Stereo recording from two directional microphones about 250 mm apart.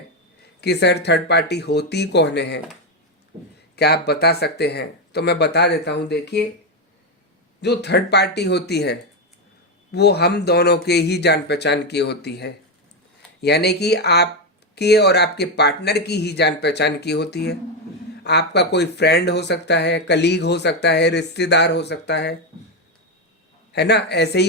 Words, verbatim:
कि sir third party होती कौन है, क्या आप बता सकते हैं? तो मैं बता देता हूं। देखिए, जो थर्ड पार्टी होती है वो हम दोनों के ही जान पहचान की होती है, यानी कि आपके और आपके पार्टनर की ही जान पहचान की होती है। आपका कोई फ्रेंड हो सकता है, कलीग हो सकता है, रिश्तेदार हो सकता है, है ना? ऐसे ही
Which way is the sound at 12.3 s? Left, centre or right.
Left.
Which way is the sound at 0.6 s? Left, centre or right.
Left.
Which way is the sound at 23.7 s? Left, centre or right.
Left.